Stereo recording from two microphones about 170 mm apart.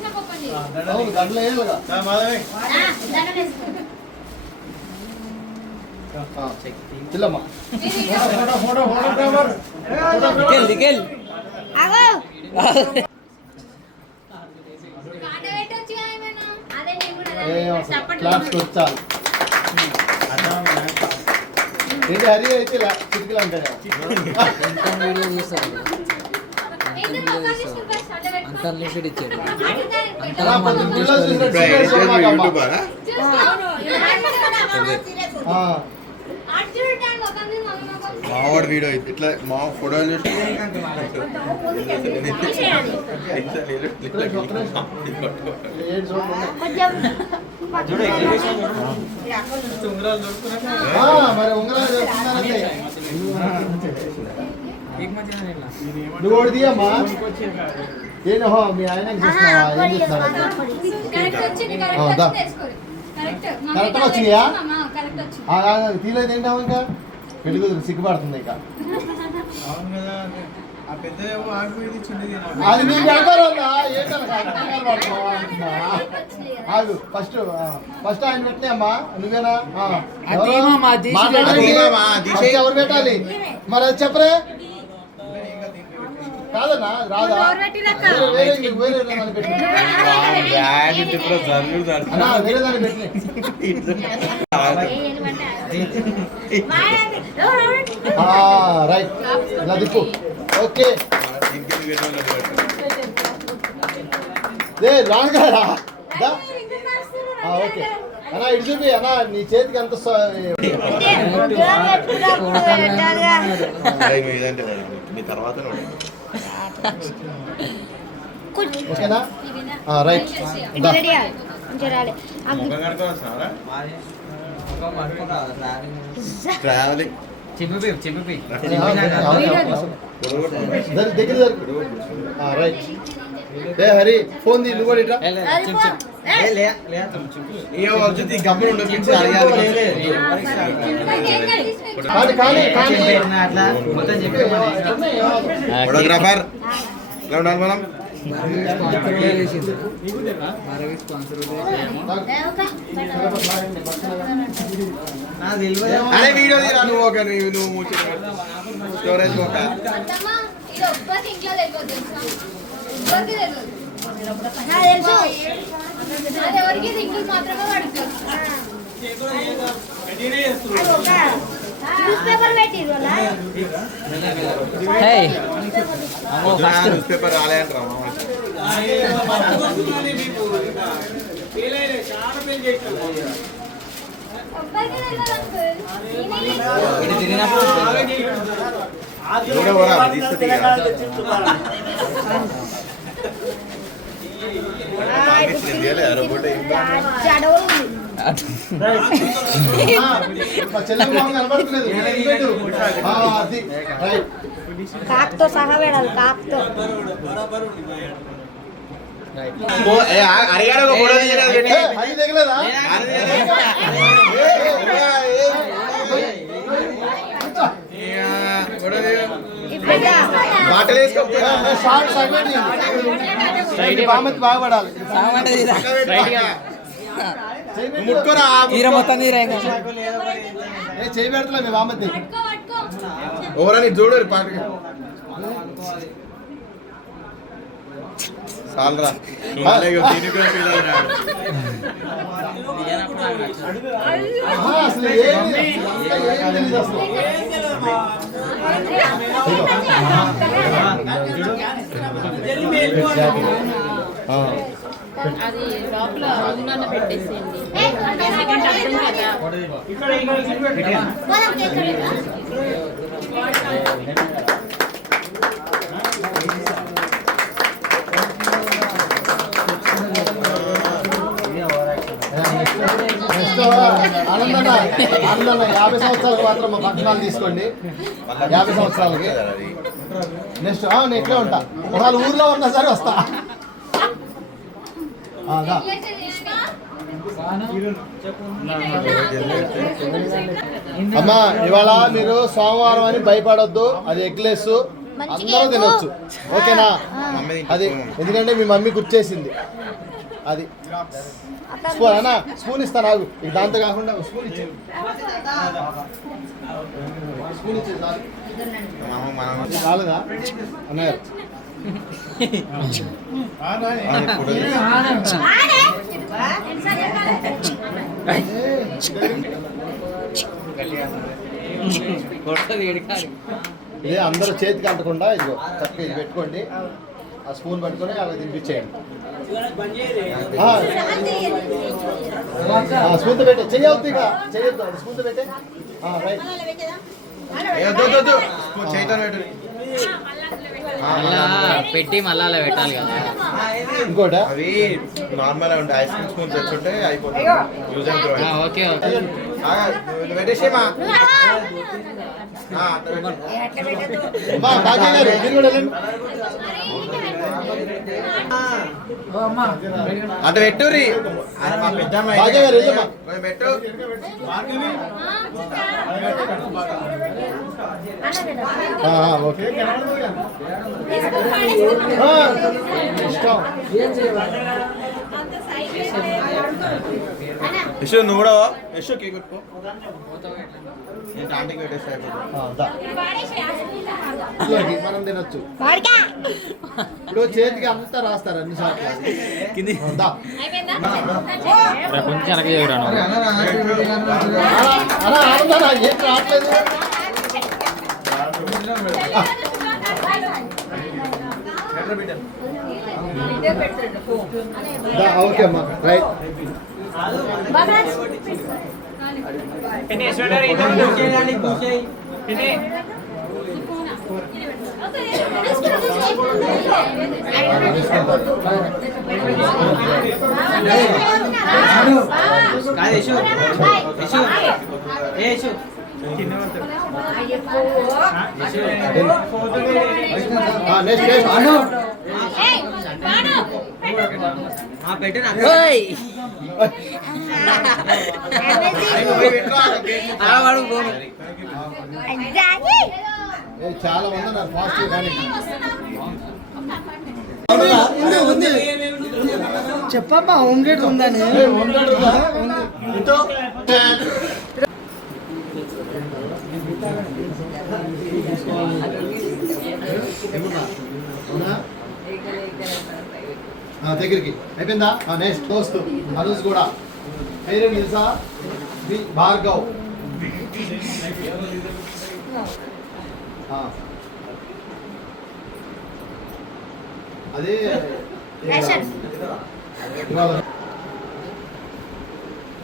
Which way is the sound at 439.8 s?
30° left (ahead or behind).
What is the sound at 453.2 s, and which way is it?
A man's voice, 30° left (ahead or behind).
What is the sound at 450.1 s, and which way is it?
Speech, 70° right (ahead or behind).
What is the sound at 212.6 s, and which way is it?
A man's voice, 90° left.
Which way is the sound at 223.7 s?
15° right (ahead or behind).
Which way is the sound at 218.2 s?
90° left.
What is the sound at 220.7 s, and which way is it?
A man's voice, 90° left.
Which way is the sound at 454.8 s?
20° left (ahead or behind).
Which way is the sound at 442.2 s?
50° left (ahead or behind).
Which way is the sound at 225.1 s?
90° left.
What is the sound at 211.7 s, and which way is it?
Speech, 10° right (ahead or behind).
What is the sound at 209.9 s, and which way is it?
A man's voice, 30° left (ahead or behind).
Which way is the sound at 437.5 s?
50° left (ahead or behind).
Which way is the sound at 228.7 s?
35° left (ahead or behind).